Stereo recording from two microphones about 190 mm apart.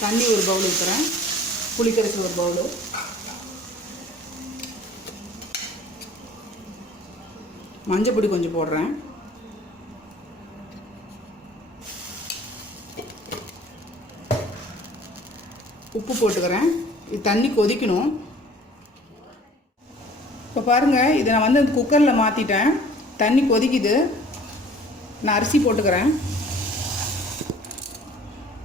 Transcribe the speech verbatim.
தண்ணி ஒரு பவுல் ஊற்றுறேன், புளிக்கரைச்சி ஒரு பவுலு, மஞ்சள் பொடி கொஞ்சம் போடுறேன், உப்பு போட்டுக்கிறேன். இது தண்ணி கொதிக்கணும். இப்போ பாருங்கள், இதை நான் வந்து குக்கரில் மாற்றிட்டேன், தண்ணி கொதிக்குது. நான் அரிசி போட்டுக்கிறேன்.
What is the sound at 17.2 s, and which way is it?
Speech, 30° left (ahead or behind).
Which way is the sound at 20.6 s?
40° left (ahead or behind).